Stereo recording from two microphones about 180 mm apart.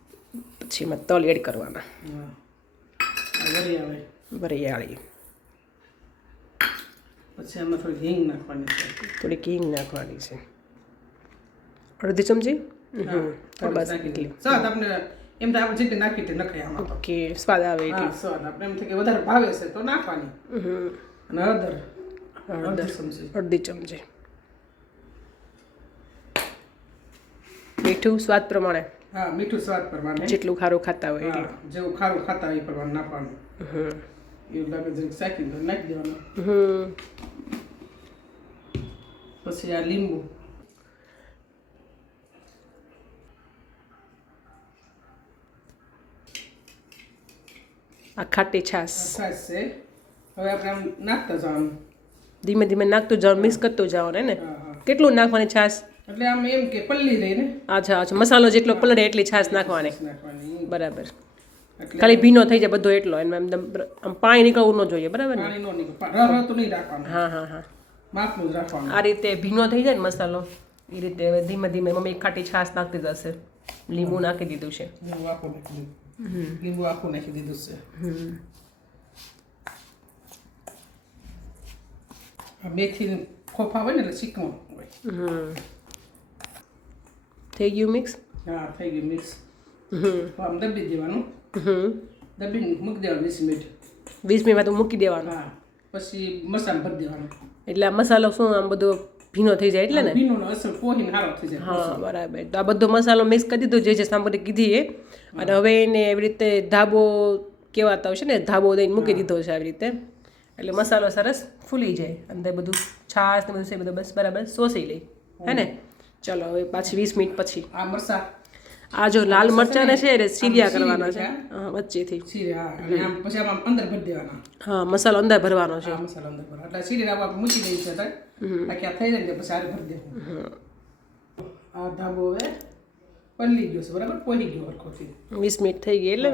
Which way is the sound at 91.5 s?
Centre (ahead or behind).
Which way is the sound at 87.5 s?
5° left (ahead or behind).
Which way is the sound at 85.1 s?
5° left (ahead or behind).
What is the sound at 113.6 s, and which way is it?
Speech, 15° left (ahead or behind).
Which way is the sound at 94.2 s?
5° left (ahead or behind).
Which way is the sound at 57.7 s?
5° left (ahead or behind).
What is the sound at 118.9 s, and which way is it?
Speech, 5° left (ahead or behind).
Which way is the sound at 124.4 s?
5° left (ahead or behind).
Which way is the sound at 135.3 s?
5° left (ahead or behind).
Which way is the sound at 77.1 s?
50° right (ahead or behind).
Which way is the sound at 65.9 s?
25° right (ahead or behind).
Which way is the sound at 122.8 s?
25° right (ahead or behind).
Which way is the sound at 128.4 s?
Centre (ahead or behind).